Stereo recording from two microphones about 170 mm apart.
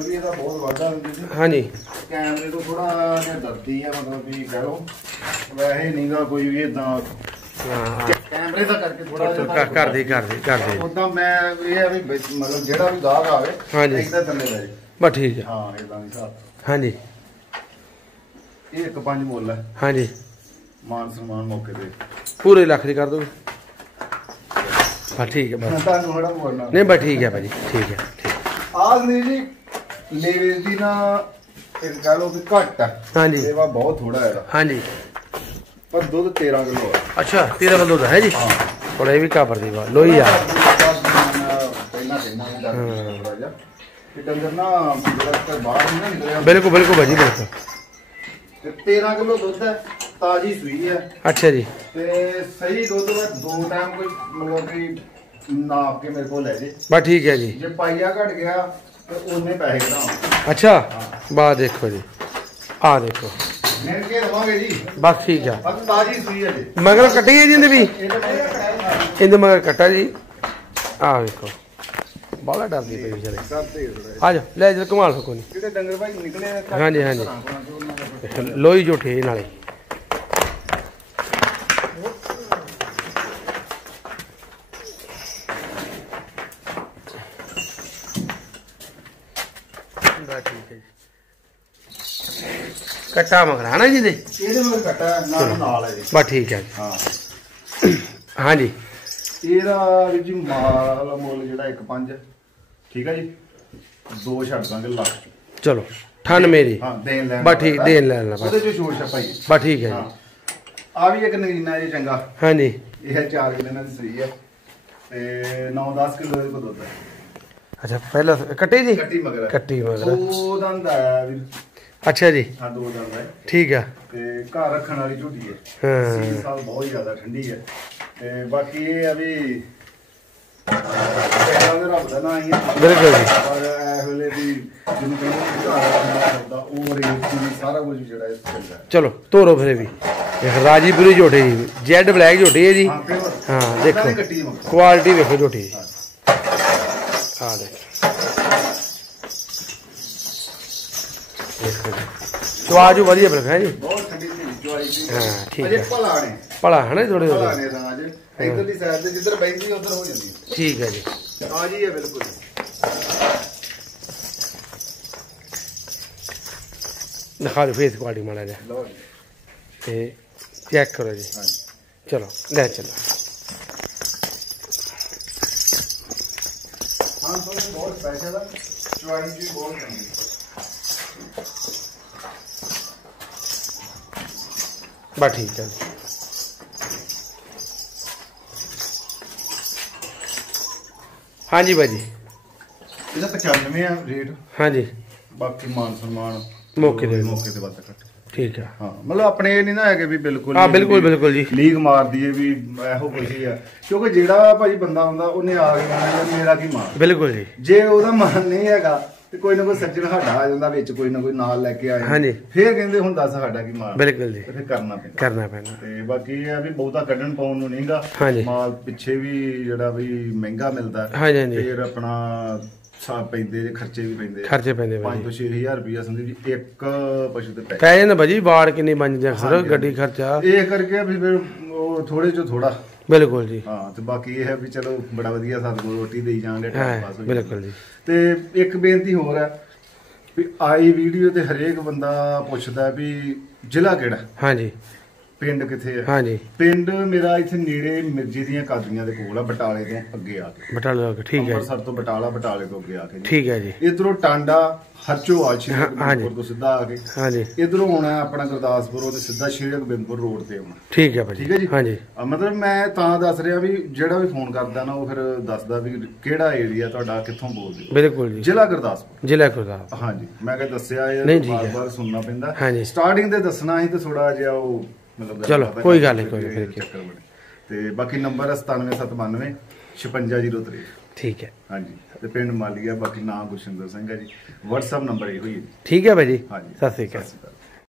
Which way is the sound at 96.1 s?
5° left (ahead or behind).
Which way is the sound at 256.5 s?
Centre (ahead or behind).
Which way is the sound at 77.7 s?
5° left (ahead or behind).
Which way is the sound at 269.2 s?
10° right (ahead or behind).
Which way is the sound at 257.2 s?
10° right (ahead or behind).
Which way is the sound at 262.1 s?
5° left (ahead or behind).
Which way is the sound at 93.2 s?
15° right (ahead or behind).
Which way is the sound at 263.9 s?
Centre (ahead or behind).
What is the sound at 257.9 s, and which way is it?
Speech, centre (ahead or behind).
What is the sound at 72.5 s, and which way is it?
A man's voice, centre (ahead or behind).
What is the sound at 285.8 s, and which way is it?
A man's voice, 5° right (ahead or behind).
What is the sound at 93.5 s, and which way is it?
A man's voice, 5° left (ahead or behind).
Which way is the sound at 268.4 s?
5° left (ahead or behind).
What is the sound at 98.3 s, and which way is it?
Speech, centre (ahead or behind).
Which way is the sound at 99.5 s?
15° left (ahead or behind).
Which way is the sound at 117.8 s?
10° right (ahead or behind).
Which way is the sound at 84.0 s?
Centre (ahead or behind).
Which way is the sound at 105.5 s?
5° left (ahead or behind).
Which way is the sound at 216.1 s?
5° right (ahead or behind).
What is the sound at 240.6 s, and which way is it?
Speech, 10° left (ahead or behind).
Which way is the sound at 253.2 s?
10° right (ahead or behind).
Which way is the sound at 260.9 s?
10° right (ahead or behind).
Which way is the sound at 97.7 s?
15° left (ahead or behind).